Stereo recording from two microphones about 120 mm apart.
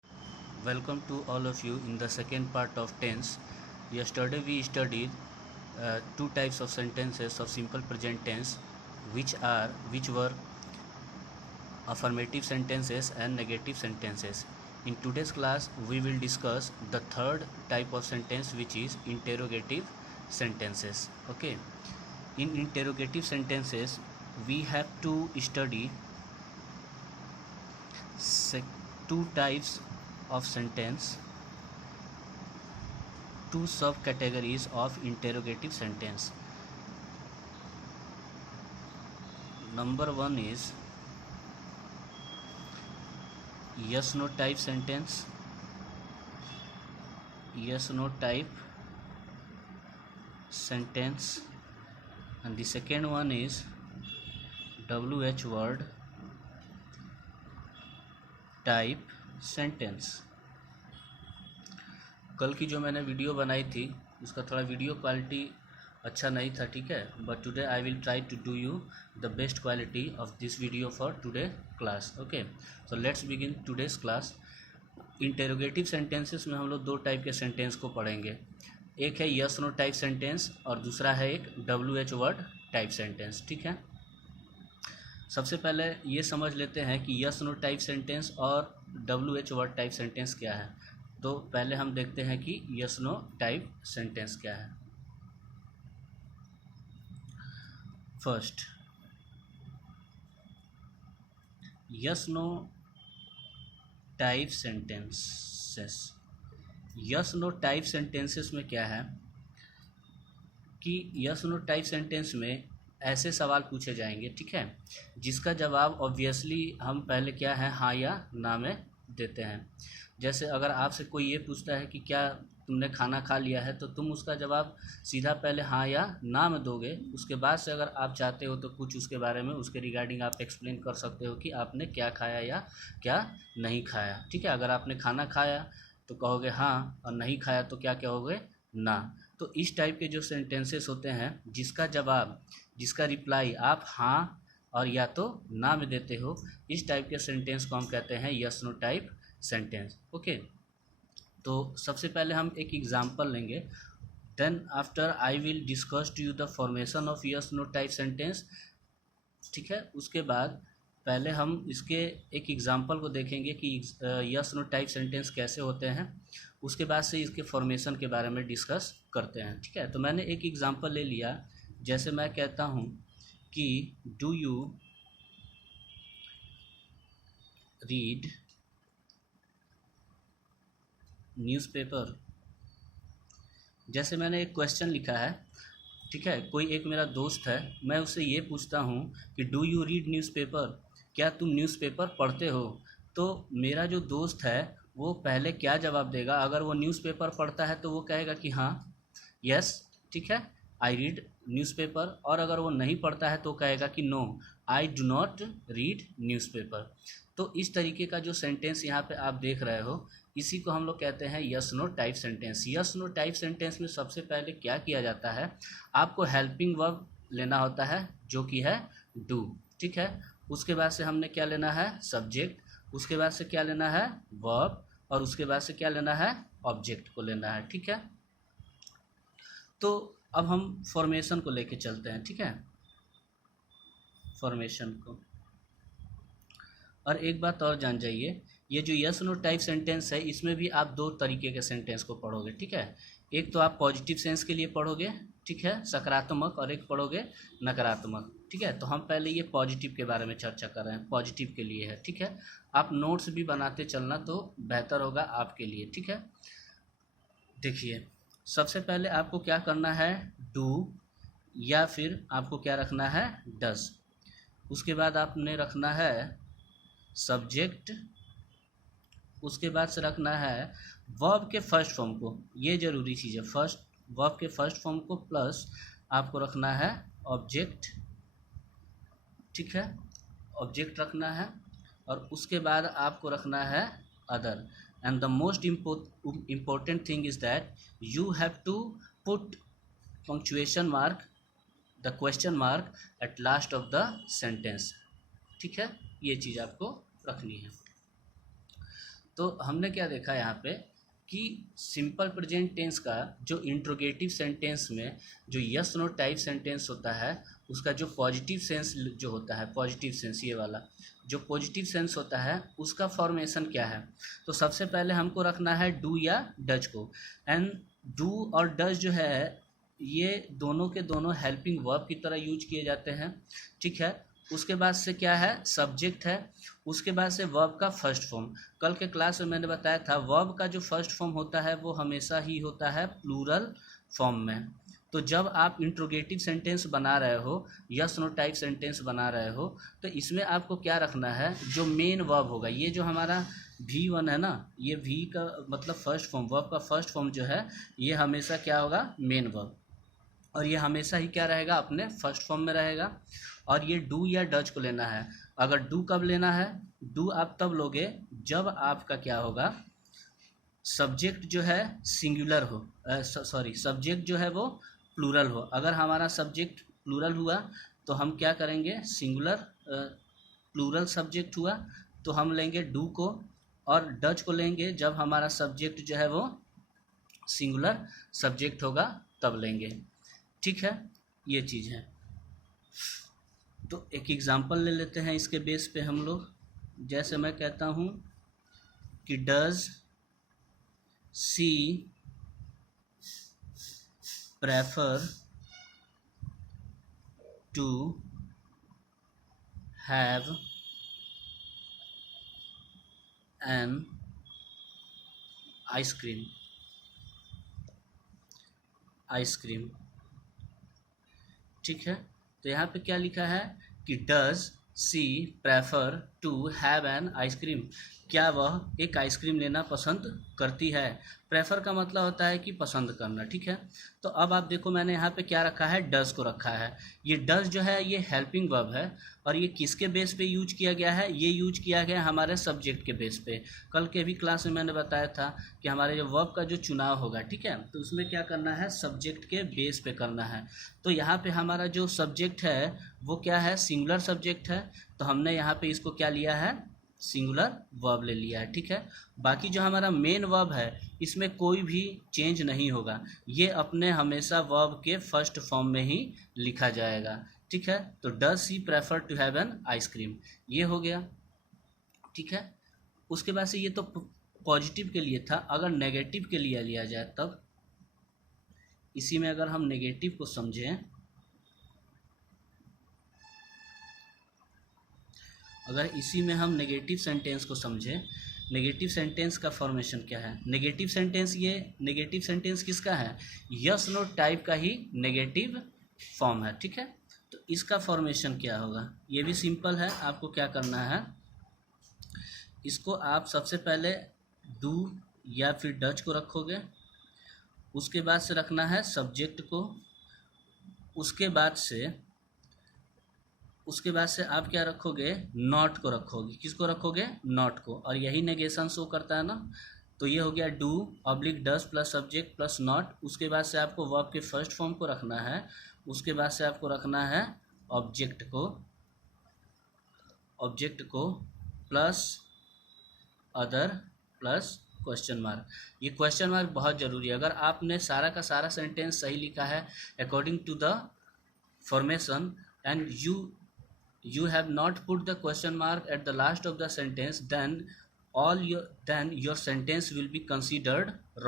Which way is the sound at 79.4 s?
90° right.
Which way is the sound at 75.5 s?
90° right.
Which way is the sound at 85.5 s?
90° right.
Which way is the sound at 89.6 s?
90° right.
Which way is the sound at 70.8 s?
20° right (ahead or behind).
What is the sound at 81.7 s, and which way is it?
Speech, 20° right (ahead or behind).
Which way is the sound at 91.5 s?
90° right.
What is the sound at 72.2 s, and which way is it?
Speech, 15° right (ahead or behind).